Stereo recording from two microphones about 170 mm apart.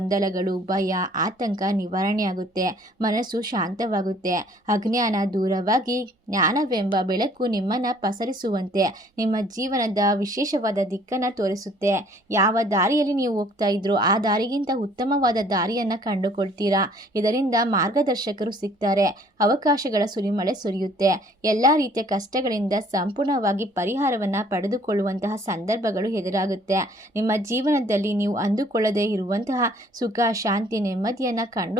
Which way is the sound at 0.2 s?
20° right (ahead or behind).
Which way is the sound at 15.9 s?
25° right (ahead or behind).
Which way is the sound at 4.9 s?
20° right (ahead or behind).